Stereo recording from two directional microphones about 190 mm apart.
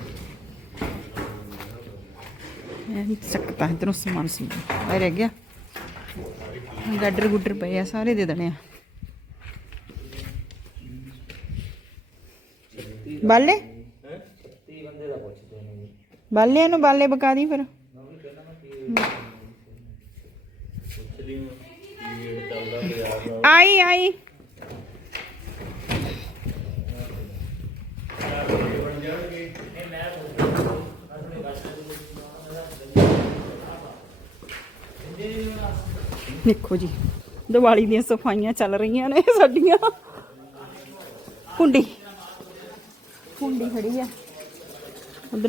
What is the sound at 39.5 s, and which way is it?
A woman's voice, 10° right (ahead or behind).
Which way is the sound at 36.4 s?
5° left (ahead or behind).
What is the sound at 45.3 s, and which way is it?
A woman's voice, centre (ahead or behind).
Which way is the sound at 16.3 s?
15° right (ahead or behind).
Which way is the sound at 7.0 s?
Centre (ahead or behind).